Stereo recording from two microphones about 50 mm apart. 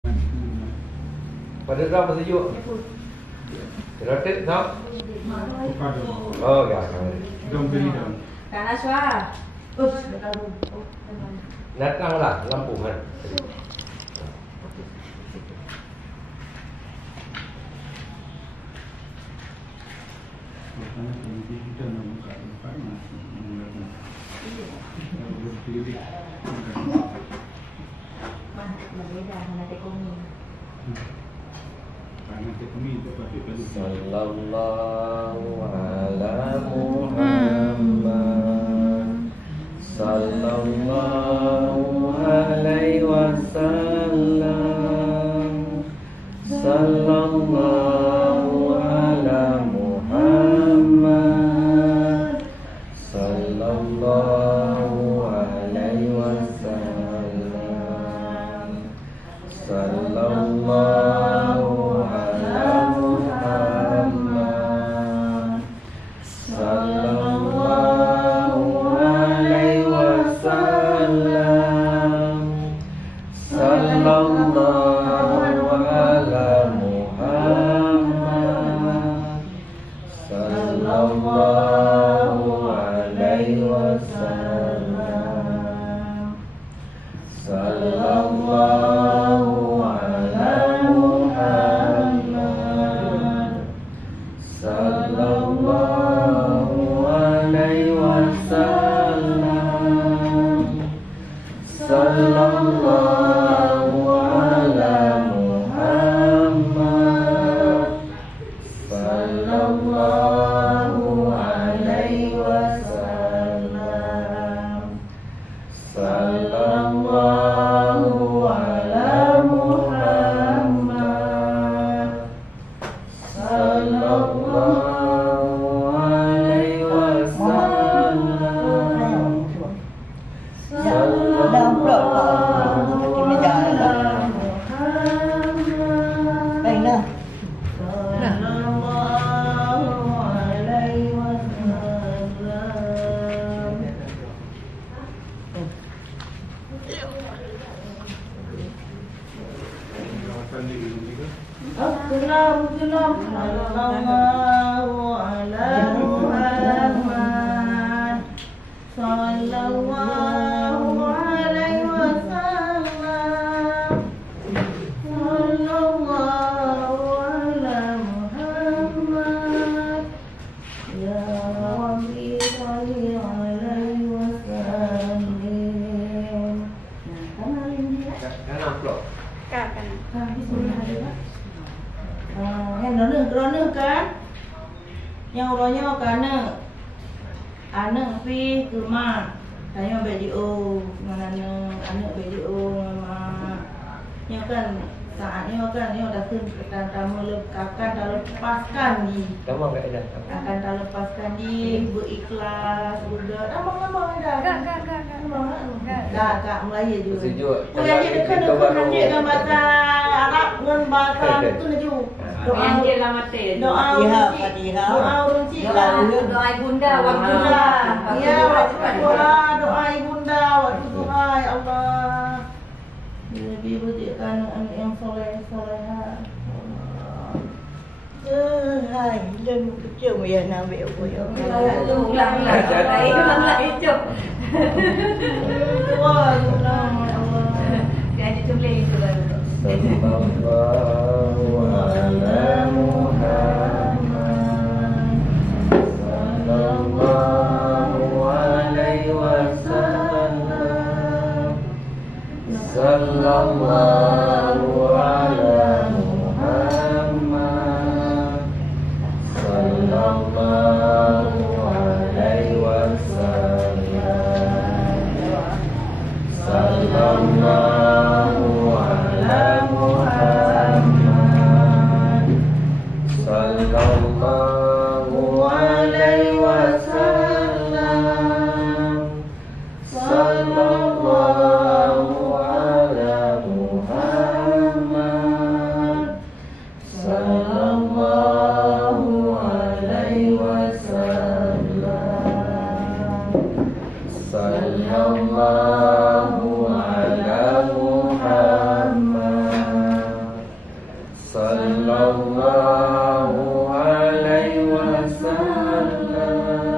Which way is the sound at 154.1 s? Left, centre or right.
Left.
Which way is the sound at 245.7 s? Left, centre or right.
Left.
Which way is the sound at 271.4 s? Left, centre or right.
Right.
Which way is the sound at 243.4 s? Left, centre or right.
Right.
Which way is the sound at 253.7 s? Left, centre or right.
Left.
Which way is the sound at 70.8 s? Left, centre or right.
Left.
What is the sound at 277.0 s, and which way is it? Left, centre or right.
Choir, left.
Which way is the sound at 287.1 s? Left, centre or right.
Left.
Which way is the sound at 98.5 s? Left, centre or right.
Left.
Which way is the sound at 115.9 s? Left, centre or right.
Left.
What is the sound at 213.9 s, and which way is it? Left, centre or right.
A man's voice, centre.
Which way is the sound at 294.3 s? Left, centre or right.
Left.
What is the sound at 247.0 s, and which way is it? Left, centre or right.
Choir, right.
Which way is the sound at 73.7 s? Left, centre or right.
Left.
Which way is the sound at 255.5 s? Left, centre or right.
Left.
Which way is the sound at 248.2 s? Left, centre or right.
Left.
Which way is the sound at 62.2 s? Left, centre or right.
Right.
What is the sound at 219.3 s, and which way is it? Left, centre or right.
Speech, right.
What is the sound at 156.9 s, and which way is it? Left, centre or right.
Music, centre.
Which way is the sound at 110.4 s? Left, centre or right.
Right.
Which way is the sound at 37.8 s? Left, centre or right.
Right.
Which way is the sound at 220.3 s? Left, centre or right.
Right.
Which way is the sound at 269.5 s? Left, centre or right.
Right.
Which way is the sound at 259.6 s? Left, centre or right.
Right.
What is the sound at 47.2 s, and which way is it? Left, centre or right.
Chant, left.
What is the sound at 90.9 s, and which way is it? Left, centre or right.
Chant, left.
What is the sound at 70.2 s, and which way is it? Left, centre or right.
Choir, left.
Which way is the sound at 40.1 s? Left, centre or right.
Left.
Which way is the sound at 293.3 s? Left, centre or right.
Right.